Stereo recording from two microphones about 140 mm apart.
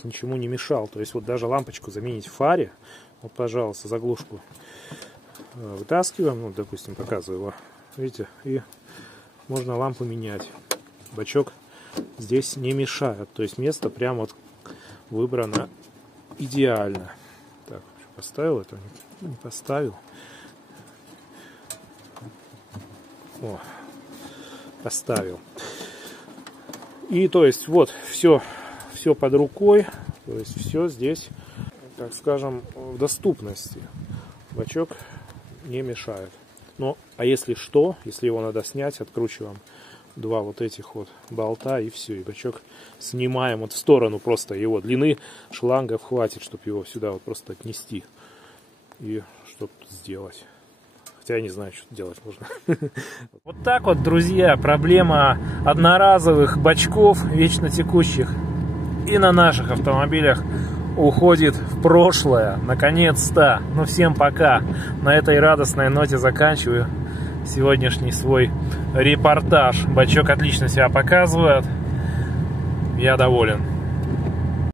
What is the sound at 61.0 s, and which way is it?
Speech, 30° right (ahead or behind).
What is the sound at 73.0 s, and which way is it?
Speech, 10° right (ahead or behind).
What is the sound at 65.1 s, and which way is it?
Speech, 25° right (ahead or behind).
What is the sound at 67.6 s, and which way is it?
Speech, 15° right (ahead or behind).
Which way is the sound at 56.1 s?
20° right (ahead or behind).